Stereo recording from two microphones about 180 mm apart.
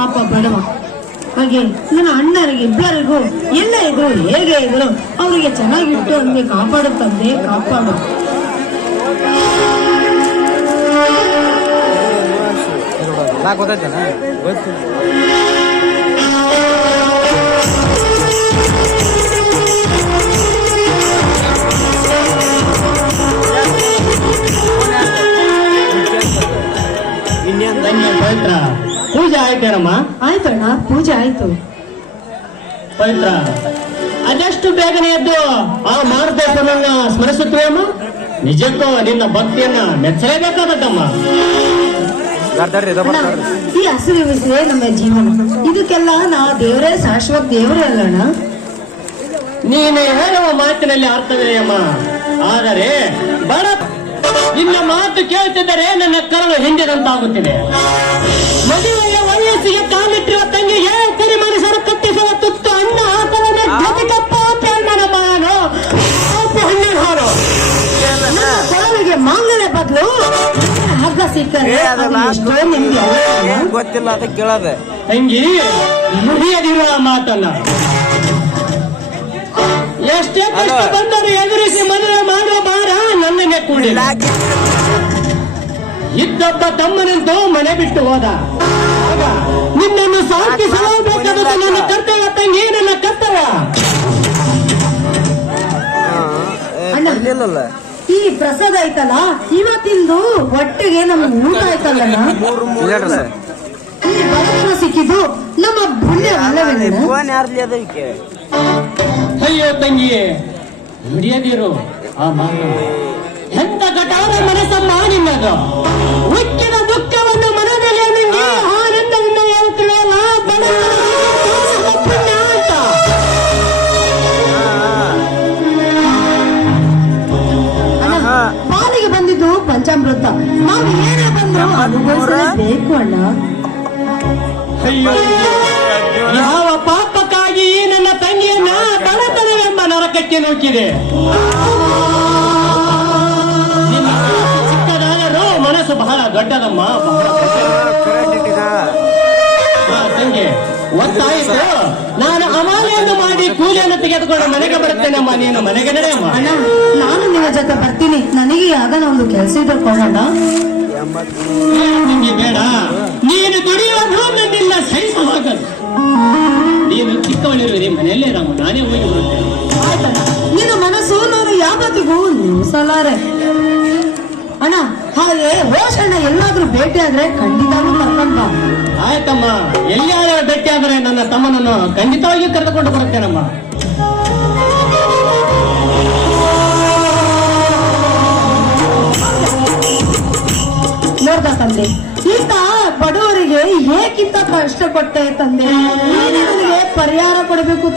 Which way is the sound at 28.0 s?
45° left (ahead or behind).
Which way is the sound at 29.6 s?
40° left (ahead or behind).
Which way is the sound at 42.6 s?
15° right (ahead or behind).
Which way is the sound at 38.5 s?
40° left (ahead or behind).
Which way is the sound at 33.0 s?
35° left (ahead or behind).